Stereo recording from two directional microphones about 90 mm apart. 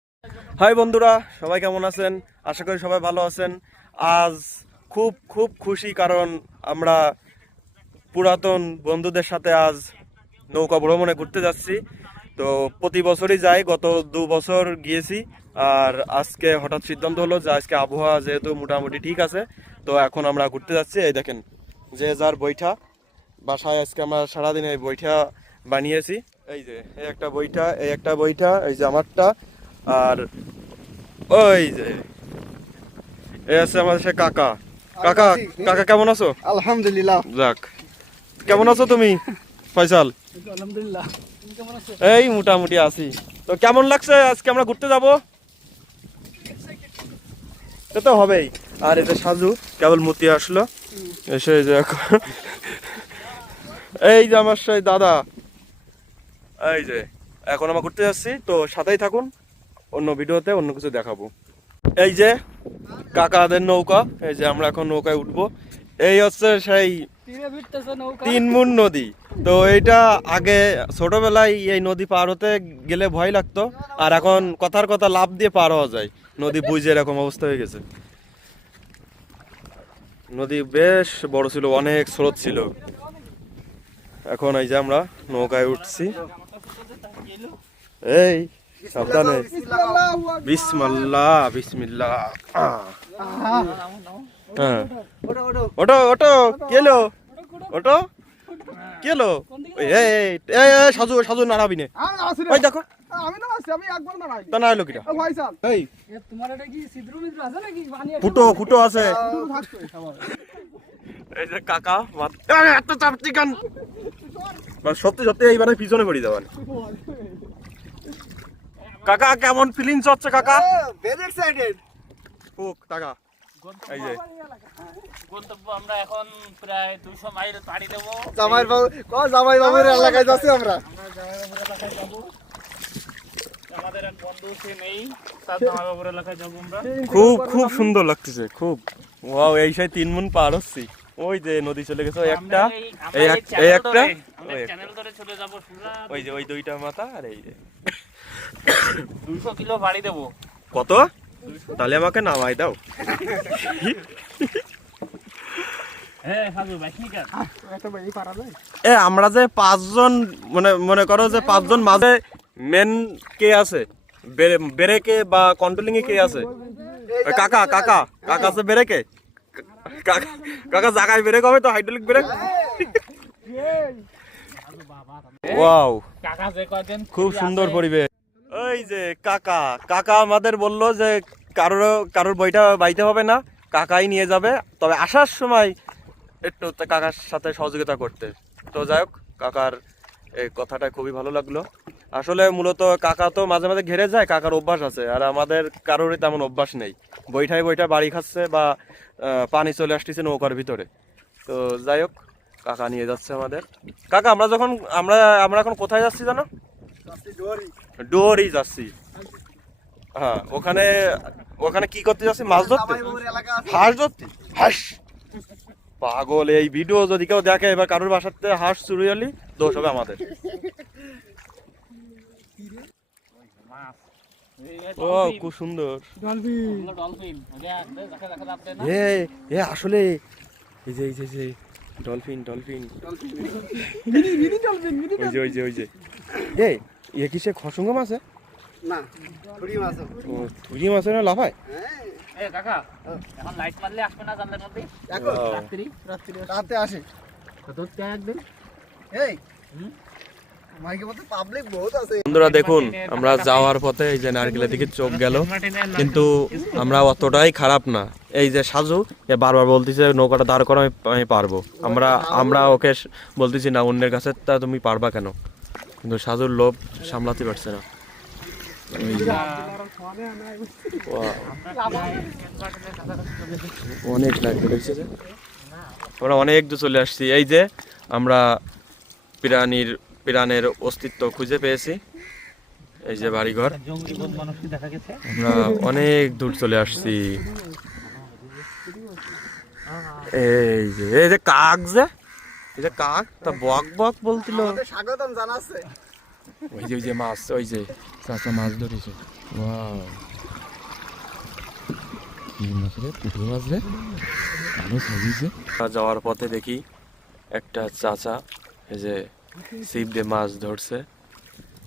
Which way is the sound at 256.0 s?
Centre (ahead or behind).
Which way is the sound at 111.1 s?
5° left (ahead or behind).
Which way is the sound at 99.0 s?
Centre (ahead or behind).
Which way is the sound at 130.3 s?
30° left (ahead or behind).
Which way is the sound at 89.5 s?
20° left (ahead or behind).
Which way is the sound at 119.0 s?
10° left (ahead or behind).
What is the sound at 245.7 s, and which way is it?
Speech, 40° right (ahead or behind).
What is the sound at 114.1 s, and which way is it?
Splash, 75° left (ahead or behind).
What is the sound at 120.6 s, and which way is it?
Speech, 45° right (ahead or behind).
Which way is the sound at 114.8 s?
25° left (ahead or behind).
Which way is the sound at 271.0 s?
15° left (ahead or behind).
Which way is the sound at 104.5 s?
10° right (ahead or behind).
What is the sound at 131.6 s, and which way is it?
Speech, 90° left.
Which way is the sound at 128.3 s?
20° left (ahead or behind).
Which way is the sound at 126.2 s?
70° right (ahead or behind).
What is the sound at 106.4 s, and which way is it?
Speech, 30° right (ahead or behind).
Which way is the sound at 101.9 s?
20° left (ahead or behind).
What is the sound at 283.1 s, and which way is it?
Speech, 5° left (ahead or behind).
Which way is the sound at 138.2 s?
45° left (ahead or behind).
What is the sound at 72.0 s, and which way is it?
A man's voice, centre (ahead or behind).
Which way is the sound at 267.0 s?
Centre (ahead or behind).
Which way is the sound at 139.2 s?
25° left (ahead or behind).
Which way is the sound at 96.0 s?
5° right (ahead or behind).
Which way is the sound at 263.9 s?
Centre (ahead or behind).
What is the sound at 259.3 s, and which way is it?
Speech, 40° left (ahead or behind).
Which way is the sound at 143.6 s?
15° left (ahead or behind).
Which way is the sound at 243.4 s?
5° left (ahead or behind).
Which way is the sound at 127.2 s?
35° right (ahead or behind).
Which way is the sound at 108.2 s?
40° left (ahead or behind).